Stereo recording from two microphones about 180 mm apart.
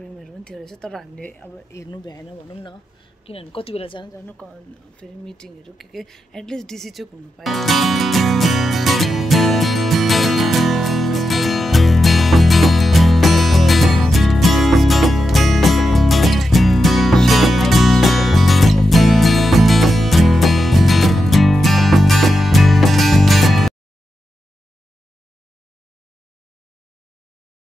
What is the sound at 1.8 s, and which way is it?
Speech, 20° left (ahead or behind).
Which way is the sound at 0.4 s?
5° left (ahead or behind).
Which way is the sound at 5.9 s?
5° left (ahead or behind).